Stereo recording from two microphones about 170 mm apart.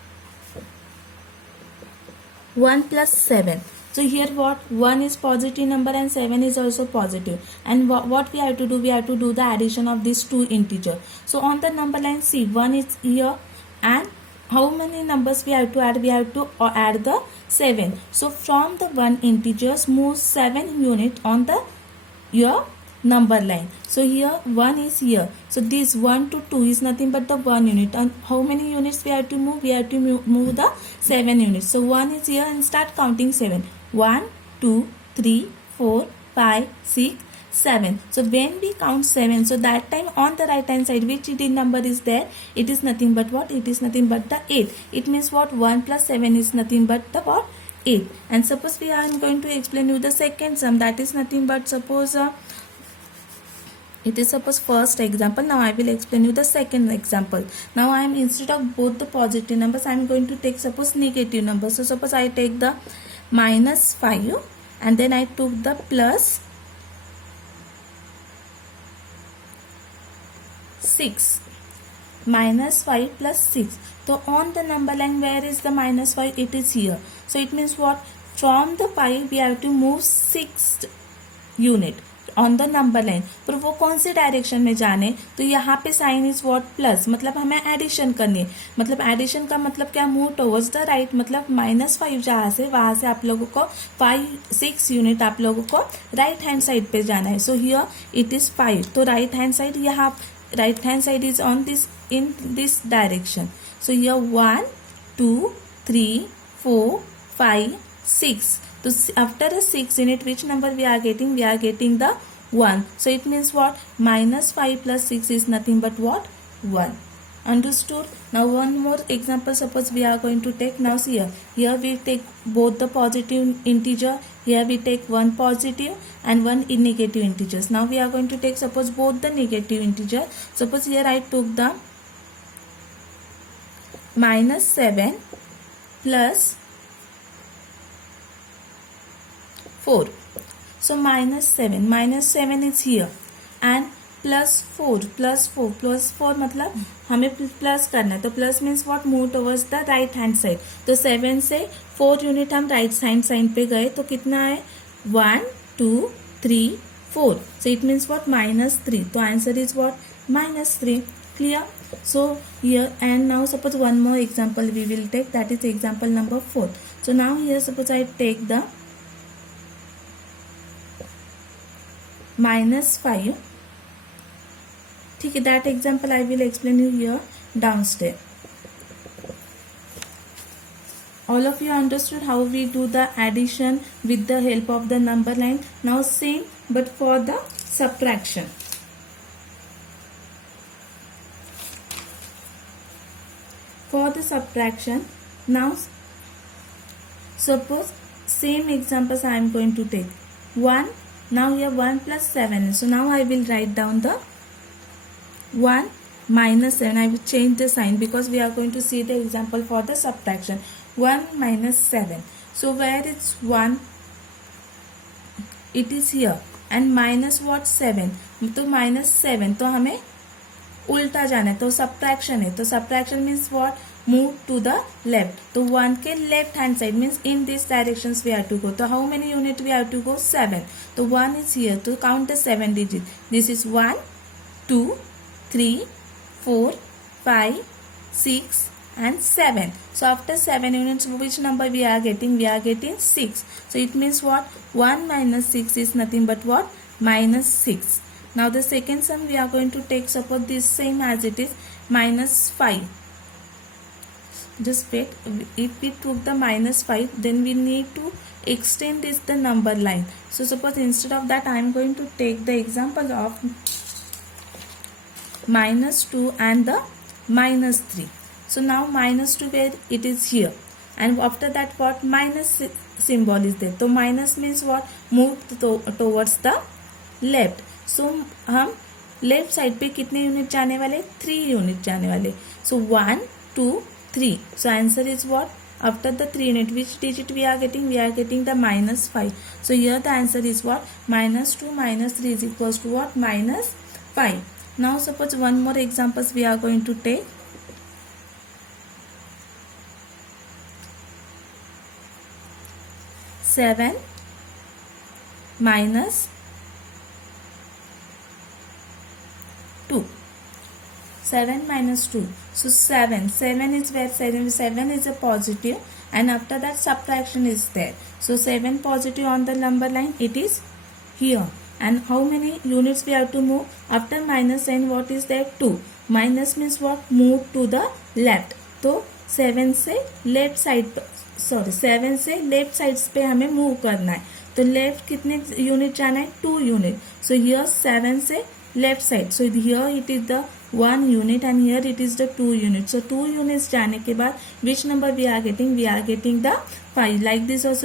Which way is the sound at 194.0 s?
50° left (ahead or behind).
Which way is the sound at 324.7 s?
45° left (ahead or behind).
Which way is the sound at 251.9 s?
65° left (ahead or behind).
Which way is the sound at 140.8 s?
50° left (ahead or behind).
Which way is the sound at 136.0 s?
50° left (ahead or behind).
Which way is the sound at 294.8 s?
60° left (ahead or behind).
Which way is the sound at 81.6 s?
45° left (ahead or behind).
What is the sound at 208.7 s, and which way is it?
A woman's voice, 45° left (ahead or behind).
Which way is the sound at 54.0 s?
65° left (ahead or behind).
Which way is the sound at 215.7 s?
55° left (ahead or behind).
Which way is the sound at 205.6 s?
65° left (ahead or behind).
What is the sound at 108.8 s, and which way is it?
A woman's voice, 50° left (ahead or behind).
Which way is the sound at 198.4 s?
50° left (ahead or behind).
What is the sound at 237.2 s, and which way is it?
A woman's voice, 60° left (ahead or behind).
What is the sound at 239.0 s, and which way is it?
A woman's voice, 55° left (ahead or behind).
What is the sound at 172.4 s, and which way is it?
Speech, 50° left (ahead or behind).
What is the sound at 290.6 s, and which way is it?
A woman's voice, 55° left (ahead or behind).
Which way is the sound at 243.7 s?
65° left (ahead or behind).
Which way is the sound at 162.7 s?
50° left (ahead or behind).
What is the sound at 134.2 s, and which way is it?
A woman's voice, 60° left (ahead or behind).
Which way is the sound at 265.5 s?
65° left (ahead or behind).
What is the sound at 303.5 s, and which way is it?
A woman's voice, 60° left (ahead or behind).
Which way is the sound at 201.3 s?
45° left (ahead or behind).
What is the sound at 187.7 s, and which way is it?
A woman's voice, 50° left (ahead or behind).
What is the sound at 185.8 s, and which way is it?
A woman's voice, 45° left (ahead or behind).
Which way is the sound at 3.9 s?
40° left (ahead or behind).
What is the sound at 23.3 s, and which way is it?
A woman's voice, 40° left (ahead or behind).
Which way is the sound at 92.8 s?
45° left (ahead or behind).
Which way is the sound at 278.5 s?
50° left (ahead or behind).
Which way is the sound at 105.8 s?
50° left (ahead or behind).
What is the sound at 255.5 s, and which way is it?
A woman's voice, 55° left (ahead or behind).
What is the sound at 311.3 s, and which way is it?
A woman's voice, 50° left (ahead or behind).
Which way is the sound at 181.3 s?
45° left (ahead or behind).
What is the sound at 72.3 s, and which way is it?
A woman's voice, 45° left (ahead or behind).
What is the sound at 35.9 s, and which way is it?
A woman's voice, 45° left (ahead or behind).